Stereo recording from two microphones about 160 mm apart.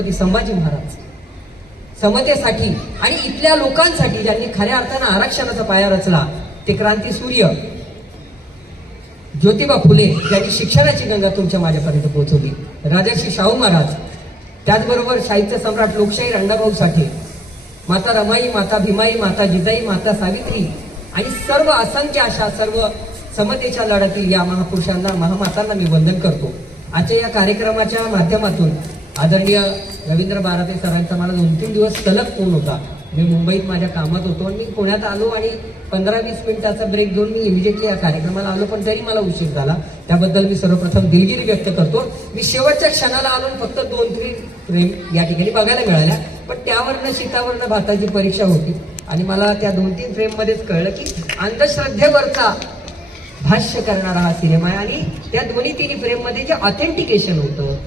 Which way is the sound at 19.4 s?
20° right (ahead or behind).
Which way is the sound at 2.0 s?
20° right (ahead or behind).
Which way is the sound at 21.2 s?
20° right (ahead or behind).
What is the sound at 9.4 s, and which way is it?
A woman's voice, 20° right (ahead or behind).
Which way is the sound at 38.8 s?
20° right (ahead or behind).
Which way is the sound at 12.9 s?
20° right (ahead or behind).